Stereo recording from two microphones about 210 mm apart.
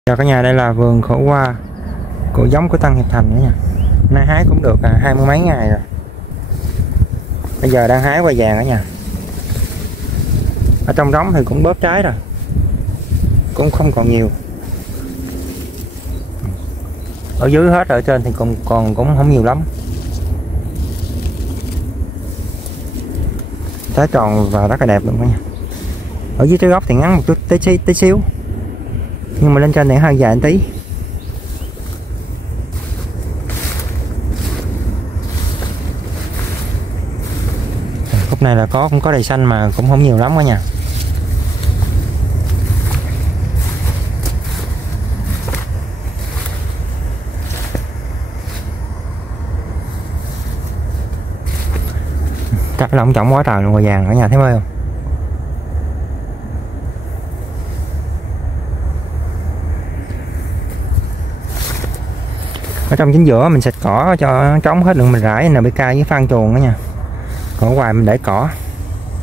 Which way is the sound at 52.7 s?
5° right (ahead or behind).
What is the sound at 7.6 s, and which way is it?
Speech, 15° right (ahead or behind).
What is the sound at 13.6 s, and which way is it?
Speech, 20° right (ahead or behind).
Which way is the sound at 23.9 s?
Centre (ahead or behind).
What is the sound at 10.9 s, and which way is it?
Speech, 5° right (ahead or behind).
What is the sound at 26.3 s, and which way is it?
Speech, 10° right (ahead or behind).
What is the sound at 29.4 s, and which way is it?
Speech, 10° right (ahead or behind).